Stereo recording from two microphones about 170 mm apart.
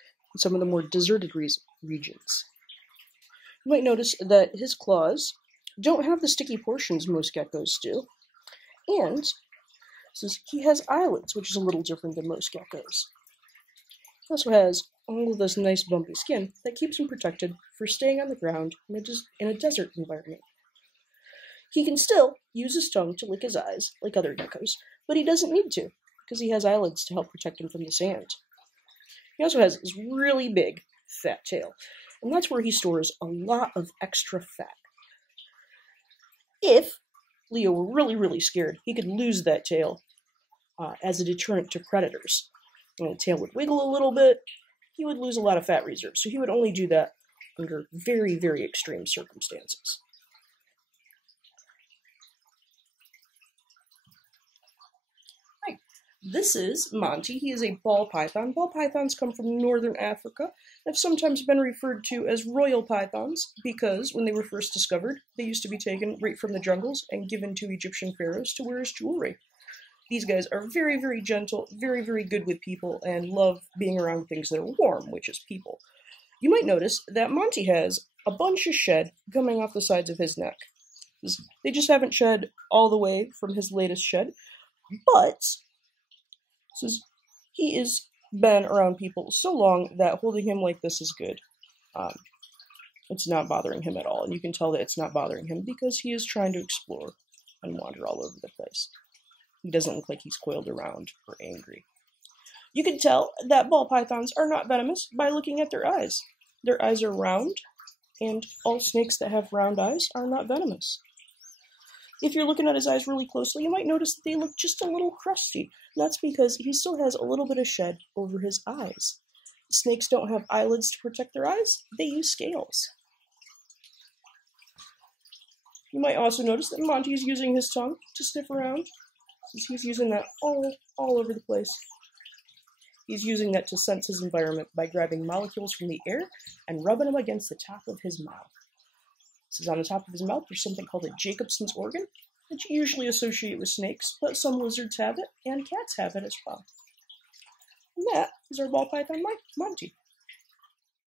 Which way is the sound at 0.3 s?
10° left (ahead or behind).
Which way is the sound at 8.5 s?
5° right (ahead or behind).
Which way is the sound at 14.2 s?
Centre (ahead or behind).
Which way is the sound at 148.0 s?
5° left (ahead or behind).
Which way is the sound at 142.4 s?
5° left (ahead or behind).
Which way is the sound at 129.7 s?
15° left (ahead or behind).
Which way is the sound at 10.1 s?
5° right (ahead or behind).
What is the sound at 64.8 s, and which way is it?
Speech, 5° right (ahead or behind).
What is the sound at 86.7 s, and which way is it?
Speech, 10° right (ahead or behind).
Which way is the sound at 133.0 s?
10° left (ahead or behind).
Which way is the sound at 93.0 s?
10° left (ahead or behind).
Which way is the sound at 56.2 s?
Centre (ahead or behind).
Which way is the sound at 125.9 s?
10° left (ahead or behind).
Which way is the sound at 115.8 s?
20° right (ahead or behind).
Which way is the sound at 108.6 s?
10° left (ahead or behind).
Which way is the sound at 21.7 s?
10° right (ahead or behind).